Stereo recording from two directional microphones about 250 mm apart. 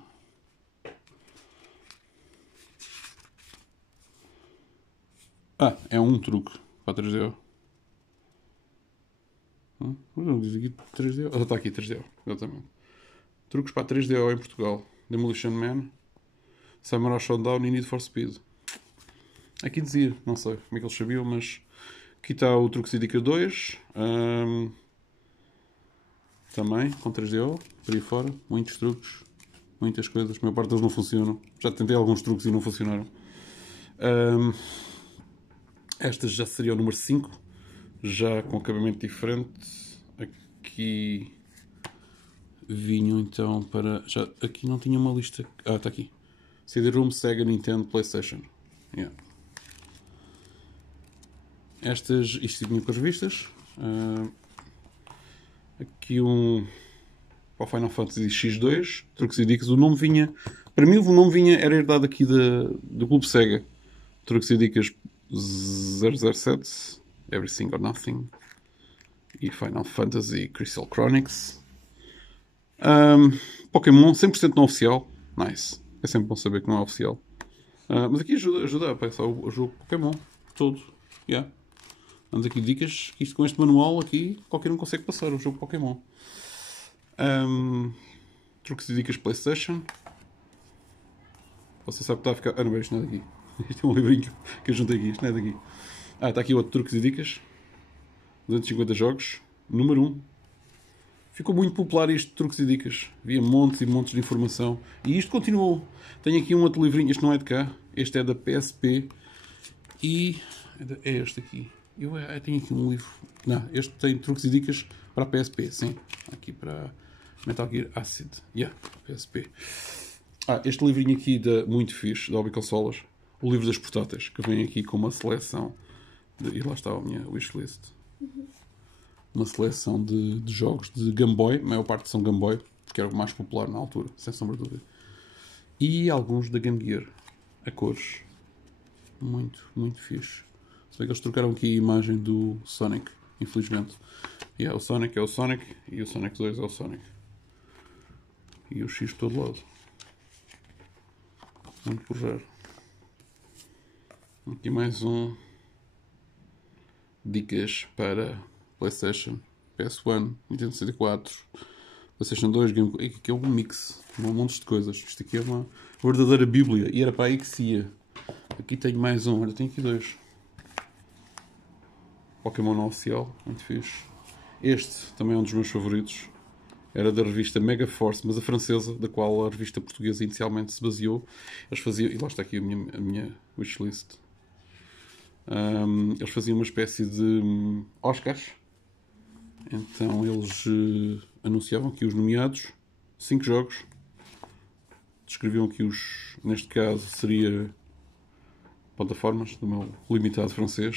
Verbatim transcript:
Ah, é um truque para três D O. Hum? Não diz aqui três D O. Ah, está aqui três D O, exatamente. Truques para três D O em Portugal. Demolition Man, Samurai Showdown e Need for Speed. Aqui dizia, não sei como é que eles sabiam, mas aqui está o Truques Indica dois. Um, também com três D O, por aí fora. Muitos truques, muitas coisas. A maior parte deles não funcionam. Já tentei alguns truques e não funcionaram. Um, esta já seria o número cinco, já com acabamento diferente. Aqui vinham então para... Já, aqui não tinha uma lista... Ah, está aqui. C D Room, Sega, Nintendo, PlayStation. Yeah. Estas, isto tinha com as revistas. Uh, aqui um... Para o Final Fantasy X dois, Truques e Dicas. O nome vinha... Para mim o nome vinha... Era herdado aqui da, do Clube Sega. Truques e Dicas zero zero sete, Everything or Nothing. E Final Fantasy Crystal Chronicles. Um, Pokémon cem por cento não oficial. Nice. É sempre bom saber que não é oficial. Uh, mas aqui ajuda, ajuda a pensar o, o jogo Pokémon todo. Yeah. Damos aqui dicas. Isto com este manual aqui, qualquer um consegue passar o jogo Pokémon. Um, truques e dicas PlayStation. Você sabe que está a ficar... Ah, não, isto não é daqui. Isto é um livrinho que eu juntei aqui. Isto não é daqui. Ah, está aqui outro truques e dicas. duzentos e cinquenta jogos. Número um. Ficou muito popular isto de truques e dicas. Havia montes e montes de informação. E isto continuou. Tenho aqui um outro livrinho. Este não é de cá. Este é da P S P. E é este aqui. Eu, eu tenho aqui um livro. Não, este tem truques e dicas para a P S P. Sim. Aqui para Metal Gear Acid. Yeah, P S P. Ah, este livrinho aqui da muito fixe, da Hobby Consolas. O livro das portáteis. Que vem aqui com uma seleção. De, e lá está a minha wishlist. Uma seleção de, de jogos de Game Boy, a maior parte são Game Boy, porque era o mais popular na altura, sem sombra de dúvida. E alguns da Game Gear, a cores. Muito, muito fixe. Se bem que eles trocaram aqui a imagem do Sonic, infelizmente. E yeah, o Sonic é o Sonic, e o Sonic dois é o Sonic. E o X de todo lado. Muito porreiro. Aqui mais um. Dicas para PlayStation, P S um, Nintendo sessenta e quatro, PlayStation dois, Game... Aqui é um mix, um monte de coisas. Isto aqui é uma verdadeira bíblia. E era para aí que se ia. Aqui tenho mais um, olha, tenho aqui dois. Pokémon não oficial, muito fixe. Este também é um dos meus favoritos. Era da revista Mega Force, mas a francesa, da qual a revista portuguesa inicialmente se baseou. Eles faziam, e lá está aqui a minha, a minha wishlist. Um, eles faziam uma espécie de um, Oscars. Então eles uh, anunciavam aqui os nomeados, cinco jogos. Descreviam aqui os, neste caso seria plataformas do meu limitado francês.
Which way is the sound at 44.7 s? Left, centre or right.
Left.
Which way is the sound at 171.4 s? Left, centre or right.
Centre.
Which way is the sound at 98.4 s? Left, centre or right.
Centre.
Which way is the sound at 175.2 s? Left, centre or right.
Centre.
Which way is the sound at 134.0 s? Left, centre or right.
Centre.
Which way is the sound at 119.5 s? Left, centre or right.
Centre.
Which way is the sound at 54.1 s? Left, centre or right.
Centre.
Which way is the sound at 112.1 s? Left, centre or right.
Centre.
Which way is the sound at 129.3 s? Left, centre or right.
Centre.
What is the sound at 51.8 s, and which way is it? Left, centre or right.
Speech, centre.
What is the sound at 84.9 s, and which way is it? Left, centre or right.
Speech, centre.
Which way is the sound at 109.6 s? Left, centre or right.
Left.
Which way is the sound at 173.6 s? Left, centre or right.
Centre.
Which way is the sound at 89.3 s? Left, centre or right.
Centre.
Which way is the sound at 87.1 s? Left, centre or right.
Centre.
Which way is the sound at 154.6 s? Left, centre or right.
Centre.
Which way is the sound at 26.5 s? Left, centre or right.
Centre.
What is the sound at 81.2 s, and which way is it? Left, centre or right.
Speech, left.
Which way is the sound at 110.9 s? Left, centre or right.
Centre.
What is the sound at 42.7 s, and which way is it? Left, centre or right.
Speech, left.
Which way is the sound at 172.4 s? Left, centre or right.
Centre.